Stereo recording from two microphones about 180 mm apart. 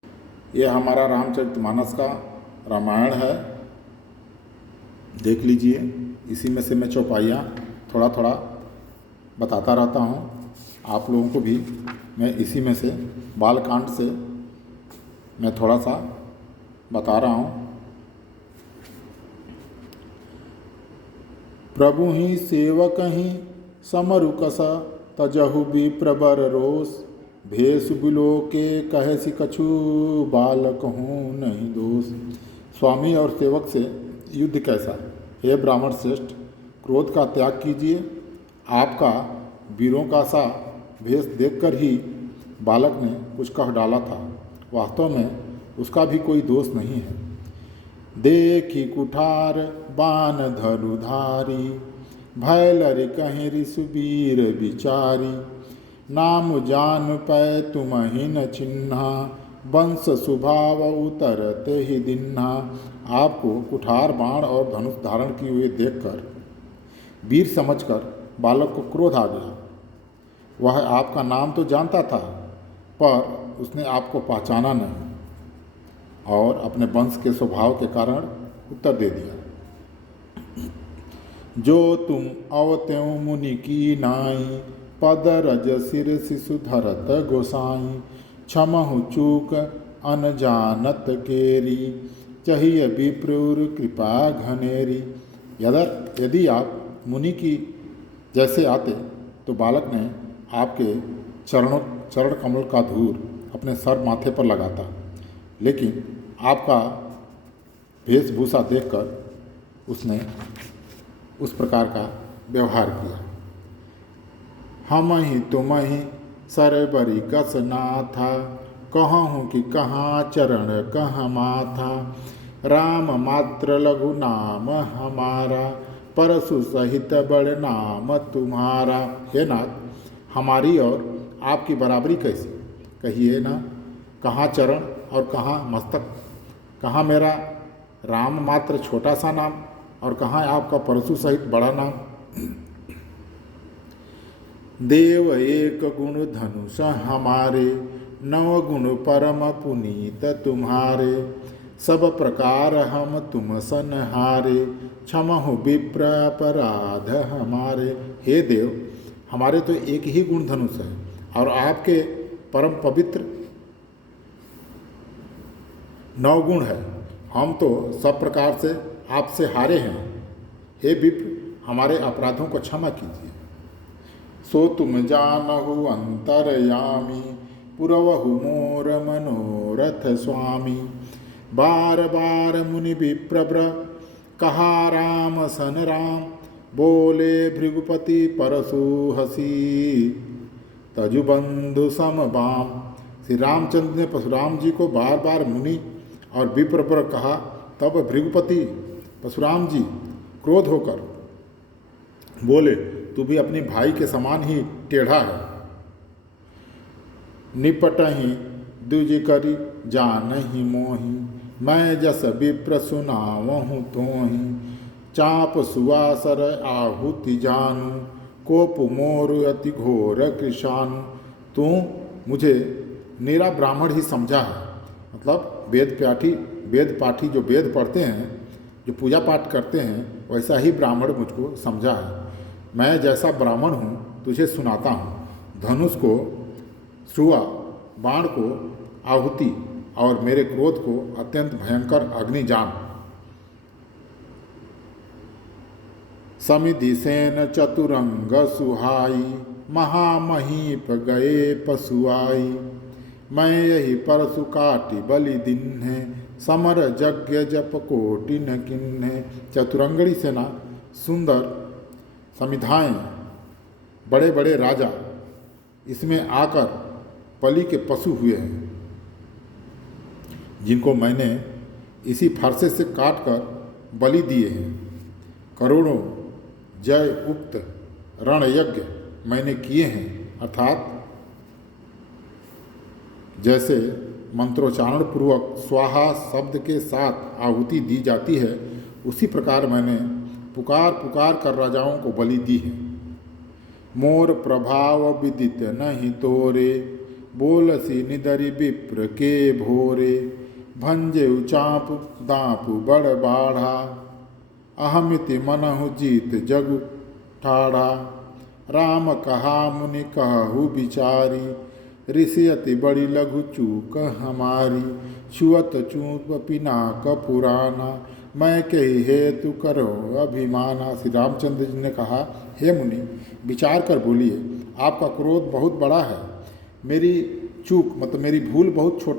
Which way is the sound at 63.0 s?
40° left (ahead or behind).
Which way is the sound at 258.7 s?
40° left (ahead or behind).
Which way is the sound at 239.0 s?
45° left (ahead or behind).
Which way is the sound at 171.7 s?
45° left (ahead or behind).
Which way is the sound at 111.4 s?
35° left (ahead or behind).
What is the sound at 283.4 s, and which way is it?
A man's voice, 45° left (ahead or behind).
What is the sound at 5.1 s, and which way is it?
Mantra, 40° left (ahead or behind).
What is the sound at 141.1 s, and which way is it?
A man's voice, 40° left (ahead or behind).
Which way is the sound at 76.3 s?
40° left (ahead or behind).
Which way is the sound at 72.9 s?
40° left (ahead or behind).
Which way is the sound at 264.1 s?
50° left (ahead or behind).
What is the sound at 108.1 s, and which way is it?
A man's voice, 40° left (ahead or behind).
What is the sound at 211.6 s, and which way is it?
A man's voice, 45° left (ahead or behind).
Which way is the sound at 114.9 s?
45° left (ahead or behind).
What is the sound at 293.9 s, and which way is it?
A man's voice, 40° left (ahead or behind).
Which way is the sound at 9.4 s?
35° left (ahead or behind).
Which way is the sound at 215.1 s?
40° left (ahead or behind).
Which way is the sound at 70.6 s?
40° left (ahead or behind).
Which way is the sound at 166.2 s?
45° left (ahead or behind).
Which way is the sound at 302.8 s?
45° left (ahead or behind).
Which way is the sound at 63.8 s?
40° left (ahead or behind).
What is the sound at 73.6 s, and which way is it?
Mantra, 40° left (ahead or behind).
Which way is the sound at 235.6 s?
50° left (ahead or behind).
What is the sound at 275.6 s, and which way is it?
A man's voice, 50° left (ahead or behind).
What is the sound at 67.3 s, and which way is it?
Mantra, 40° left (ahead or behind).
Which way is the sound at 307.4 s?
45° left (ahead or behind).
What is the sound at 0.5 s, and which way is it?
Mantra, 35° left (ahead or behind).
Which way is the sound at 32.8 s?
35° left (ahead or behind).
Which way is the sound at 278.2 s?
45° left (ahead or behind).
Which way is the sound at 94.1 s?
40° left (ahead or behind).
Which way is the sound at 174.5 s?
50° left (ahead or behind).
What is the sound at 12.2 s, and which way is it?
Mantra, 45° left (ahead or behind).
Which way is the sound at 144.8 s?
50° left (ahead or behind).